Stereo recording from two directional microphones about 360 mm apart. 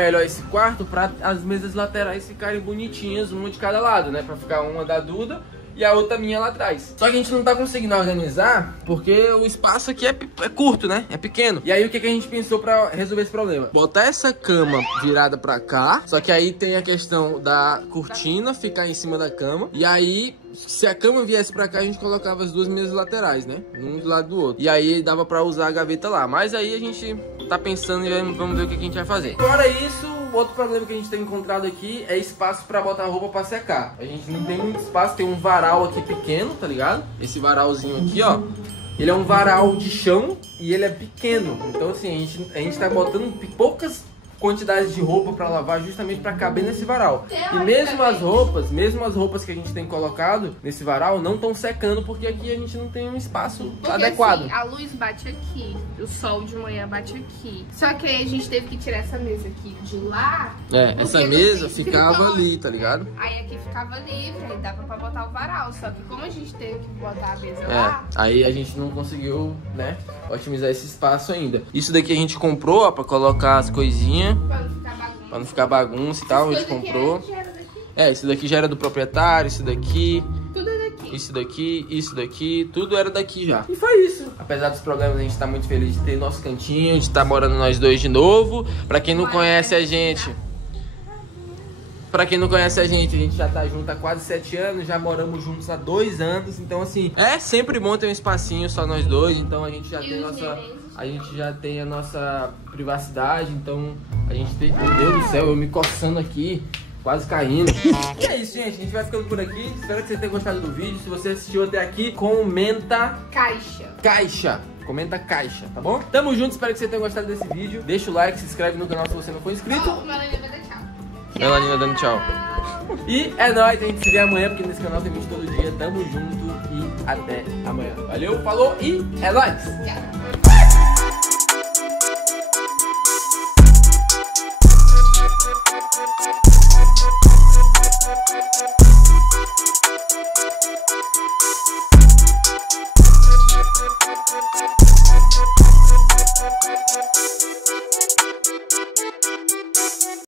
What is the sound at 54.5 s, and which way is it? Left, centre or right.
Speech, centre.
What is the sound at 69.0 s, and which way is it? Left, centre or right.
Speech, centre.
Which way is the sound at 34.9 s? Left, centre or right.
Centre.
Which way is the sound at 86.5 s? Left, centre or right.
Centre.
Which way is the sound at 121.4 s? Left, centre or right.
Centre.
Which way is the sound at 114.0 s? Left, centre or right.
Right.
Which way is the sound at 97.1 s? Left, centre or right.
Centre.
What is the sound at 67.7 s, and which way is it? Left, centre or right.
Speech, centre.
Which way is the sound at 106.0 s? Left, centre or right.
Left.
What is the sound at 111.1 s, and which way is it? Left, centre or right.
Speech, centre.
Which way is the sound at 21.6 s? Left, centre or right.
Centre.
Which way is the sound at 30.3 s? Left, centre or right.
Centre.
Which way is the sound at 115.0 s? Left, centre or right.
Centre.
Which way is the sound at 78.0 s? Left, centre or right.
Centre.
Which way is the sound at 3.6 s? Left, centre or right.
Centre.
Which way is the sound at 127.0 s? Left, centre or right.
Centre.